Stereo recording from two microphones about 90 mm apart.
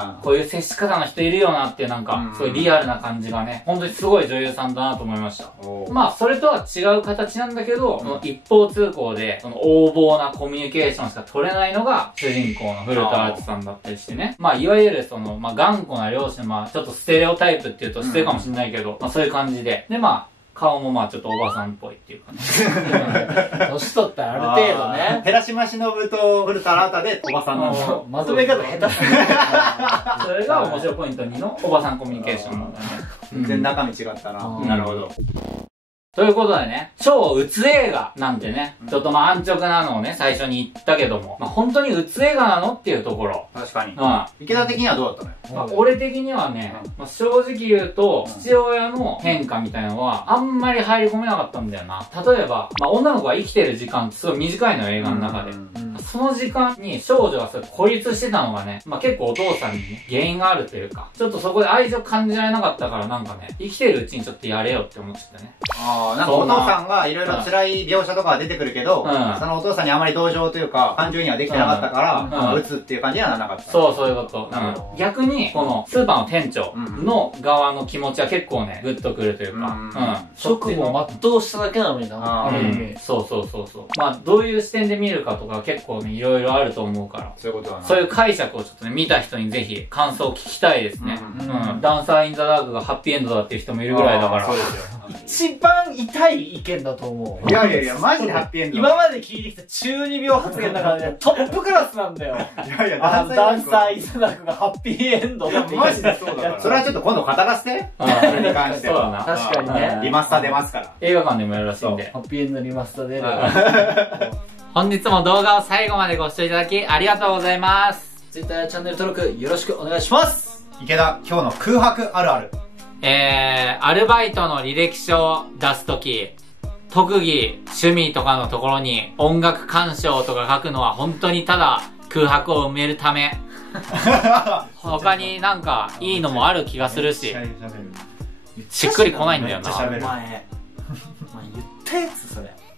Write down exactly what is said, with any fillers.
こういう接し方の人いるよなっていうなんか、そういうリアルな感じがね、本当にすごい女優さんだなと思いました。まあ、それとは違う形なんだけど、うん、一方通行で、その横暴なコミュニケーションしか取れないのが、主人公の古田新太さんだったりしてね。まあ、いわゆるその、まあ、頑固な両親、まあ、ちょっとステレオタイプっていうと失礼かもしれないけど、うん、まあ、そういう感じで。で、まあ、顔もまあちょっとおばさんっぽいっていうかね。年取ったらある程度ね。寺島しのぶと古田新太でおばさんなんだ。まとめ方下手すぎる。それが面白いポイントにのおばさんコミュニケーションなんだね。全然中身違ったな。なるほど。ということでね、超うつ映画なんてね、ちょっとまあ安直なのをね、最初に言ったけども、まあ本当にうつ映画なのっていうところ。確かに。うん。池田的にはどうだったのよ。まあ俺的にはね、まあ正直言うと、父親の変化みたいなのは、あんまり入り込めなかったんだよな。例えば、まあ女の子が生きてる時間ってすごい短いのよ、映画の中で。その時間に少女がそれ孤立してたのがね、まあ結構お父さんにね、原因があるというか、ちょっとそこで愛情感じられなかったからなんかね、生きてるうちにちょっとやれよって思っちゃったね。ああ、なんかお父さんがいろいろ辛い描写とかは出てくるけど、うん、そのお父さんにあまり同情というか、感情にはできてなかったから、打つっていう感じにはならなかった。そう、そういうこと。うん、逆に、このスーパーの店長の側の気持ちは結構ね、グッとくるというか、うん。職務を全うしただけなのにな、ある意味。そうそうそうそう。まあ、どういう視点で見るかとか結構ね、いろいろあると思うから。そういうことだな。そういう解釈をちょっとね、見た人にぜひ感想を聞きたいですね。うん。ダンサー・イン・ザ・ダークがハッピーエンドだっていう人もいるぐらいだから。そうですよ。一番痛い意見だと思う。いやいやいや、マジでハッピーエンド。今まで聞いてきた中二病発言だからね、トップクラスなんだよ。いやいや、ダンサー・イン・ザ・ダークがハッピーエンドだって。マジでそうだから。それはちょっと今度語らせて。それに関しては。そうだな。確かにね。リマスター出ますから。映画館でもやるらしいんで。ハッピーエンドリマスター出る。本日も動画を最後までご視聴いただきありがとうございます。Twitter やチャンネル登録よろしくお願いします。池田、今日の空白あるある。えー、アルバイトの履歴書を出すとき、特技、趣味とかのところに音楽鑑賞とか書くのは本当にただ空白を埋めるため。他になんかいいのもある気がするし、しっくりこないんだよな。お前、お前言ったやつそれ。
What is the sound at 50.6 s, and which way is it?
Speech, 20° right (ahead or behind).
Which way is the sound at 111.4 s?
20° right (ahead or behind).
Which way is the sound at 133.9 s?
15° right (ahead or behind).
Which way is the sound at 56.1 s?
20° right (ahead or behind).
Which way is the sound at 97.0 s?
Centre (ahead or behind).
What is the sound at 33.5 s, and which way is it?
A man's voice, 20° left (ahead or behind).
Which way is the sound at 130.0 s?
15° left (ahead or behind).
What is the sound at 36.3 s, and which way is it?
Speech, 15° right (ahead or behind).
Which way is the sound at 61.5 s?
20° right (ahead or behind).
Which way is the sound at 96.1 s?
15° left (ahead or behind).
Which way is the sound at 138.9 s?
15° left (ahead or behind).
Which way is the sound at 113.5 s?
20° left (ahead or behind).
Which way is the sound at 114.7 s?
5° left (ahead or behind).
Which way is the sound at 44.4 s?
20° left (ahead or behind).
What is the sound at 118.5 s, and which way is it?
Speech, 15° left (ahead or behind).